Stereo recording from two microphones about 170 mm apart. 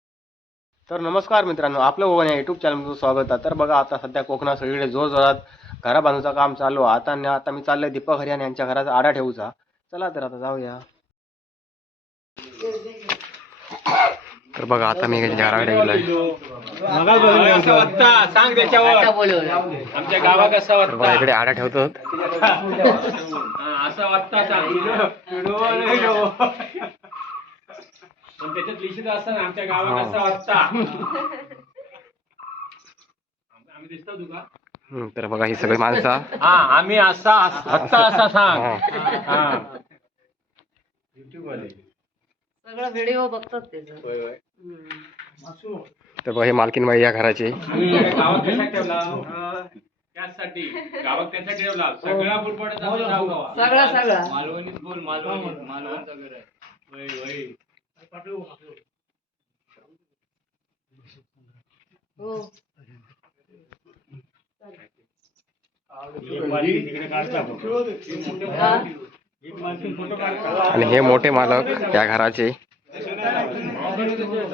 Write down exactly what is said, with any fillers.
तर नमस्कार मित्रांनो, आपलं ओवन या यूट्यूब चॅनलमध्ये स्वागत आहे। तर बघा, आता सध्या कोकणात सगळीकडे जोरजोरात घरा बांधूचं काम चालू आहे। आता आता मी चाललोय दीपक हरियाण यांच्या घराचा आडा ठेवूचा। चला तर आता जाऊया। तर बघा, आता मी त्यांच्या घराकडे गेलोय। सांग त्याच्यावर आमच्या गावा कसा वाटतं, इकडे आडा ठेवतो असं वाटतं पण त्याच्यात लिखित असतं ना, आमच्या गावा कसा वाटतं आम्ही दिसतो तुका। तर बघा, ही सगळी माणसं हा आम्ही असा हत्ता असा सांग युट्यूब वाले सगळं व्हिडिओ बघतात त्याचं। तर बघा, हे मालकीन बाई या घराची गावात कशा ठेवला त्यासाठी गावात त्यासाठी ठेवला सगळा बुरपडत आपलं नाव गावा सगळा सगळा मालवणीत बोल मालवणीत मालवणचं घर आहे वय वय हो आणि हे मोठे मालक या घराचे।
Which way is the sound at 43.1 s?
40° right (ahead or behind).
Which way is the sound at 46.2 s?
Centre (ahead or behind).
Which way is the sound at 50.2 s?
25° right (ahead or behind).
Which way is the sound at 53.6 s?
50° left (ahead or behind).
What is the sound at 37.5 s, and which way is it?
A man's voice, centre (ahead or behind).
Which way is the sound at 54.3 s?
35° right (ahead or behind).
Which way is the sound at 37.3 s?
15° right (ahead or behind).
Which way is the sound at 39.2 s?
20° left (ahead or behind).